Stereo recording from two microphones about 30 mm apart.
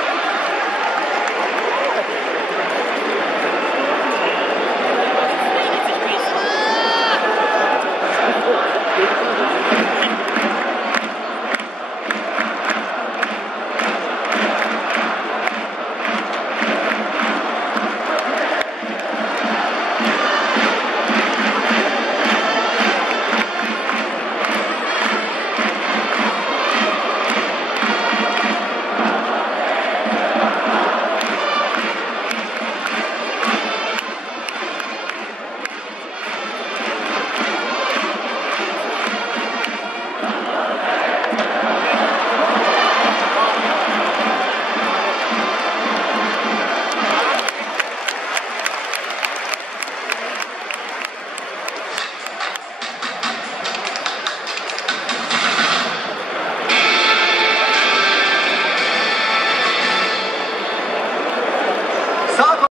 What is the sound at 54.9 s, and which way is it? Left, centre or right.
Music, centre.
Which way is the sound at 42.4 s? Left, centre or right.
Right.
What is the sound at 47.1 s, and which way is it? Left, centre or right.
Run, right.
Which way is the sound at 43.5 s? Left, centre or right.
Centre.